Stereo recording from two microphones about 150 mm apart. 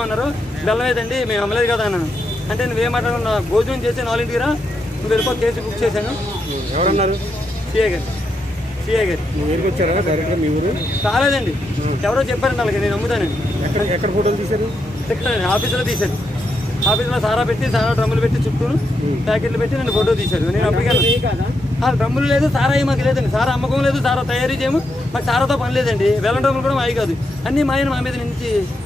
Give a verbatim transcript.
అన్నారు బెల్లమేదండి మేము అమ్మలేదు కదా అన్నాను. అంటే నువ్వేం మాట్లాడుకున్నా భోజనం చేసి నాలుగింటికి రా నువ్వు వెళ్ళిపో కేసు బుక్ చేశాను. ఎవరన్నారు? సిఐ గారు. సిఐ గారు మీరు వచ్చారా డైరెక్ట్గా మీ ఊరు? రాలేదండి, ఎవరో చెప్పారండి వాళ్ళకి, నేను నమ్ముతానండి. ఎక్కడ ఎక్కడ ఫోటోలు తీశారు? ఇక్కడ ఆఫీసులో తీశారు. ఆఫీసులో సారా పెట్టి సారా డ్రమ్ములు పెట్టి చుట్టూ ప్యాకెట్లు పెట్టి నేను ఫోటో తీశారు. నేను అప్పటికన్నా డ్రమ్ములు లేదు, సారా మాకు లేదండి, సారా అమ్మకం లేదు, సారా తయారీ చేయము, మాకు సారాతో పని లేదండి. వెల్లం డ్రమ్ములు కూడా మావి కాదు, అన్నీ మాయన మా మీద నుంచి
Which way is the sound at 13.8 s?
50° right (ahead or behind).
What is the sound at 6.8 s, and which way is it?
Speech, 45° right (ahead or behind).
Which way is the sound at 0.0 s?
Centre (ahead or behind).